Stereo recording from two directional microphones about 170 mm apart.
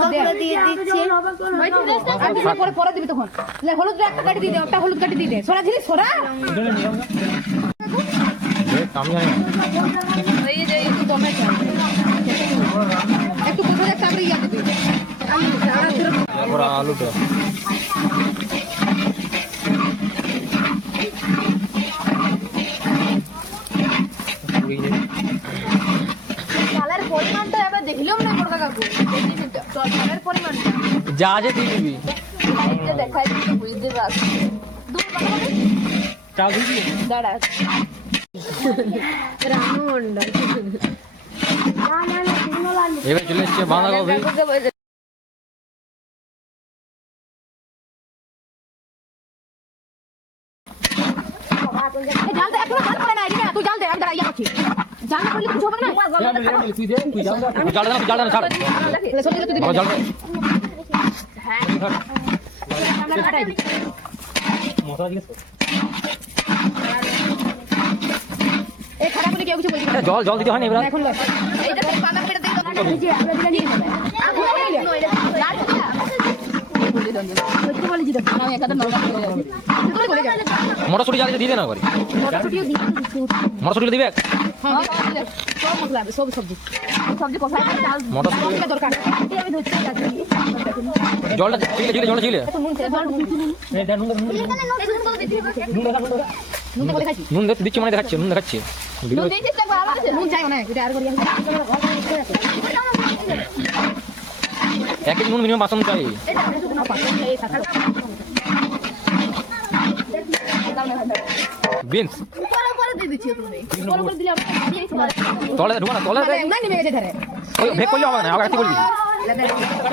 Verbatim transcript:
দিয়ে দিচ্ছি পরে পরে দিবি তখন হলুদ একটা কাটি দিয়ে দে একটা হলুদ কাটি দিয়ে দে সোরা ঝিলি সোরা এই যে একটু কমে একটু কমে একটা আপনি ইয়া দিবি আলুটা পরিমাণটা এবার দেখলেও না বড় কাকু তরকারির পরিমাণটা যা যা দিয়ে দিবি এটা দেখাই দিতে বুঝতে পারছ দুধ বানাবে চা দিবি দাঁড়া রামমন্ডল না না না সিগন্যাল আনি এবার চলে এসেছে বাঁধাকপি এই জাল দে একটু হাত করে না এদিকে তুই জাল দে আমি দাঁড়া ইয়া করছি জাল করলে কিছু হবে না তুই দে তুই জাল দে জাল দে জাল দে ছাড় তাহলে সব দিলে তুই দিবি জাল দে হ্যাঁ আমরা কাটাই দি মশলা দিস এই খারাপ করে কেউ কিছু বলবি না জল জল দিতে হয় না এবার এখন এইটা পাতা কেটে দেই তো এই যে আমরা দিলে নিয়ে নেব আর ঘুরে গেল লাল বলি দন সত্যি বলি দিতে আমি একাটা নরম করে যাচ্ছি তুই করে যা মটরশুঁটি জালি দিয়ে দে না করে মটরশুঁটিও দি মটরশুঁটি দিবে হ্যাঁ সব মশলা হবে সব সবজি সবজি কষা করে চাল মটরশুঁটি দরকার আমি ধরতে যাচ্ছি জলটা চিলে চিলে জলটা চিলে নুন জল এই দে নুন নুন নুন নুন নুন দেখাচ্ছি নুন দিচ্ছি মানে দেখাচ্ছি নুন দেখাচ্ছি নুন দিচ্ছিস তো ভালো আছে নুন চাই না এটা আর করি এক কেজি নুন মিনিমাম পাঁচশো চাই এটা এই সকাল বিনস উপরে উপরে দিয়ে দিচ্ছি তুমি উপরে উপরে দিলে তলে ঢোকা না তলে না নিমে গেছে ধরে ওই ভেক করলে হবে না আবার কি বলবি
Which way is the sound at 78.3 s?
25° left (ahead or behind).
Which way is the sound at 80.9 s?
5° left (ahead or behind).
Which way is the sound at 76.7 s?
25° left (ahead or behind).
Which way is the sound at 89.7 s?
30° left (ahead or behind).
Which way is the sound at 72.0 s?
45° left (ahead or behind).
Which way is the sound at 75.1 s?
20° left (ahead or behind).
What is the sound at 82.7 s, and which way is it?
Speech, 25° left (ahead or behind).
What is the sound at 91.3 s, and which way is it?
Speech, centre (ahead or behind).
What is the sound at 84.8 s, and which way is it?
Speech, 25° left (ahead or behind).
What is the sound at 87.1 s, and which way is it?
Speech, 20° left (ahead or behind).